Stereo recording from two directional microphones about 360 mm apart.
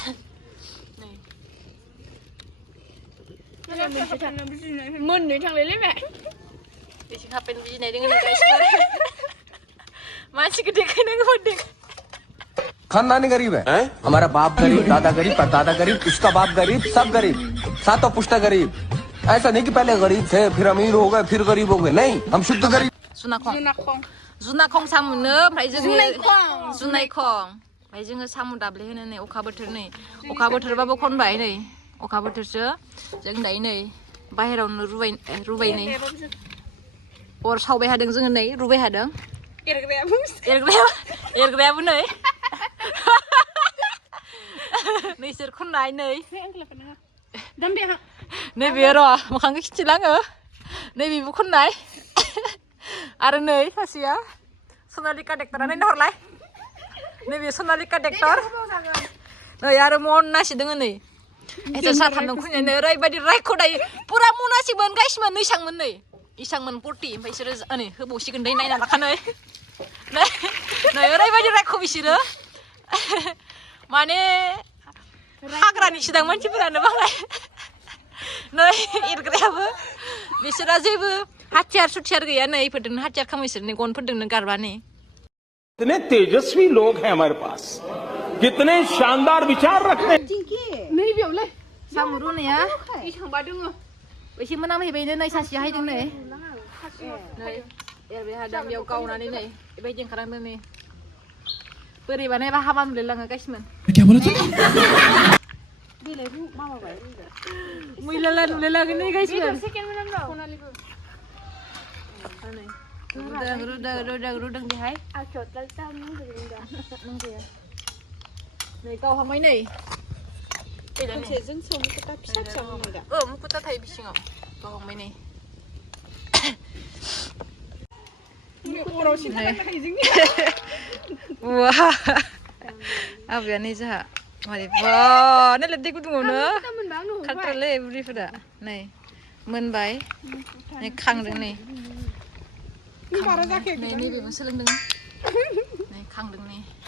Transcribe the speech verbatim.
มึนหนึ่งทางเลยเลยแม่ดิฉันเป็นวินัยdengan guys masih gede kayak gede खानदानी गरीब है हमारा बाप गरीब दादा गरीब परदादा गरीब इसका बाप गरीब सब गरीब सातों पुश्ता गरीब ऐसा नहीं कि पहले गरीब थे फिर अमीर हो गए फिर गरीब हो गए नहीं हम शुद्ध गरीब जुनाखं जुनाखं सामुनो ओमफ्राय जोङो जुनायखं ओमफ्राय जोङो सामु दाब्ले होनो नै अखा बोथोर नै अखा बोथोरबाबो खनबाय नै अखा बोथोरसो जों दायो नै बाहेरावनो रुबाय रुबाय नै अर सावबाय हादों जोङो नै रुबाय हादों एरग्रायाबो एरग्राया एरग्रायाबो नै नैसोर खननाय नै नैबे र' मोखांखौ खिथिलाङो नैबेबो खननाय आरो नै सासेया सनालिका टेक्टरा नायनो हरलाय नैबे सनालिका टेक्टर नै आरो मनासि दोङो नै एसे साथामजों खुंनानै ओरैबायदि रायख'दाय पुरा मनासिमोन गाइसमोन नैसांमोन नै इसांमोन फर्टि ओमफ्राय बिसोरो नै होबावसिगोन दै नायना लाखा नै नै ओरैबायदि रायख' बिसोरो माने हाग्रानि सिदां मानसिफोरानो बांलाय नै एरग्रायाबो बिसोरा जेबो हाथियार सुथियार गैया नै इफोरजोंनो हाथियार खालामो नै गनफोरजोंनो गारबानो कितने तेजस्वी लोग हैं हमारे पास कितने शानदार विचार रखते हैं नहीं बेवले सामुरु नैया इसांबा दोङो एसे मोनामहैबायनो नै सासेया हायदों नै नै एरबाय हादों बेयाव गावनानै नै बेबायदि ओंखारलांदों नै बोरैबा नायबा हाबा मोनलायलाङो गाइसमोन मैला नुलायलाङो नै गाइसमोन रुदों रुदों रुदों रुदों बेहाय नै गावहांबाय नै जों मुकुटा फिसा फिसा मोनबाय दा मुकुटा थायो बिसिङाव गावहांबाय नै wah apa nih sah mari wah ini lihat ikut ngono katrale beri pada nih menbai nih kang deng nih nih nih bima seleng deng nih kang deng nih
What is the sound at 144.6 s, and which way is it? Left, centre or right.
Speech, centre.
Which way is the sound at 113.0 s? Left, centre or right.
Centre.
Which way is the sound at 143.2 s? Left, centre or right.
Left.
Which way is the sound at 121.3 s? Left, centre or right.
Centre.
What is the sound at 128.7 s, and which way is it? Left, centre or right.
Speech, centre.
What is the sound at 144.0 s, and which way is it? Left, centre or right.
Speech, centre.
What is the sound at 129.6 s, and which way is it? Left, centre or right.
Speech, centre.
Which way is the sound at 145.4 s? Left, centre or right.
Left.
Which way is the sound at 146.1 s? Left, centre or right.
Centre.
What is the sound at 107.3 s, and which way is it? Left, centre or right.
Speech, centre.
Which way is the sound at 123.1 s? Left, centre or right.
Centre.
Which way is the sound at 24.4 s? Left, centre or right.
Centre.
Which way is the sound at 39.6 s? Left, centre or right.
Left.